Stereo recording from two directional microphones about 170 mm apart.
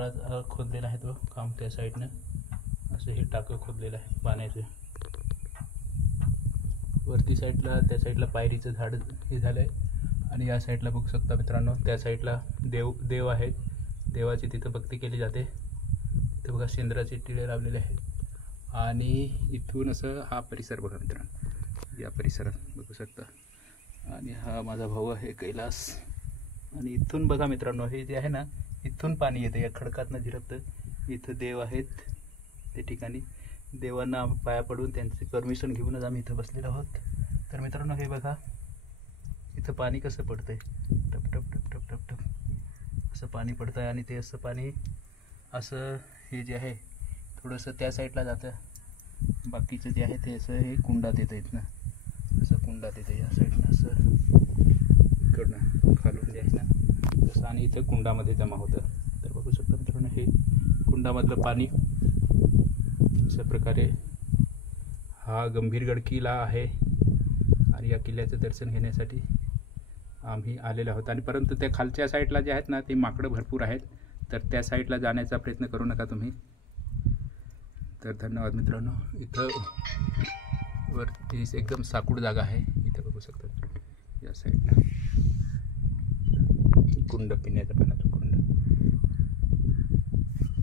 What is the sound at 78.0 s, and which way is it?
Speech, 15° right (ahead or behind).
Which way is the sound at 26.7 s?
Centre (ahead or behind).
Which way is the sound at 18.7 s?
25° right (ahead or behind).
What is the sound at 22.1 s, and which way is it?
Speech, 15° left (ahead or behind).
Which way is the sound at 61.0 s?
20° right (ahead or behind).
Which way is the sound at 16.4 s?
10° right (ahead or behind).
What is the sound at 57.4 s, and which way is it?
Speech, 25° right (ahead or behind).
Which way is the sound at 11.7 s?
10° right (ahead or behind).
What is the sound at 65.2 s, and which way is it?
Speech, 15° right (ahead or behind).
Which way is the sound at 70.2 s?
20° right (ahead or behind).